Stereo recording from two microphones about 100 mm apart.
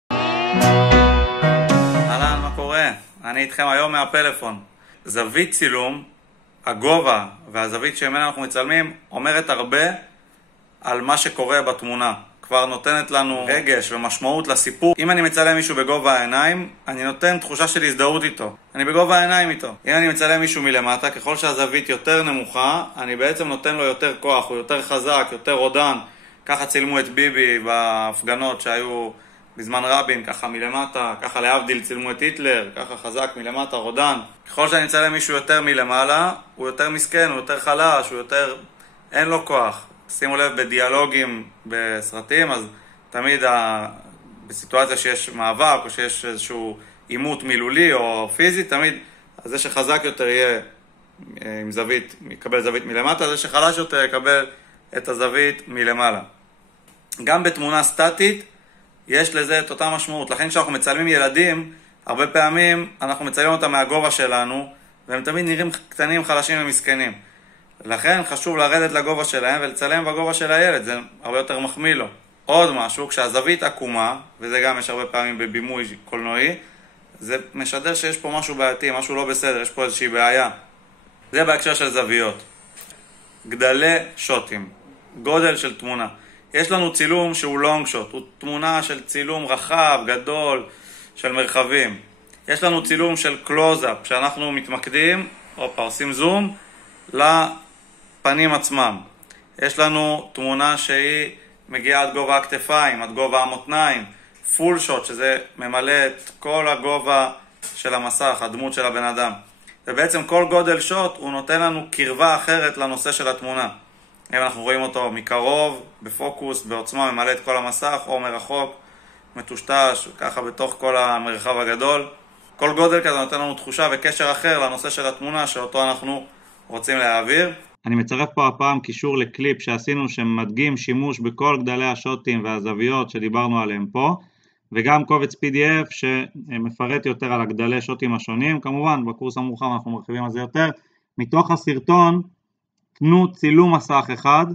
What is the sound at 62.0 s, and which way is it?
A man's voice, 25° right (ahead or behind).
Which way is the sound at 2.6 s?
30° right (ahead or behind).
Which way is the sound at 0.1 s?
Centre (ahead or behind).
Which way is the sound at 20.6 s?
40° right (ahead or behind).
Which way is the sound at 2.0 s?
35° right (ahead or behind).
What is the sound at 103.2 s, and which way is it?
A man's voice, 25° right (ahead or behind).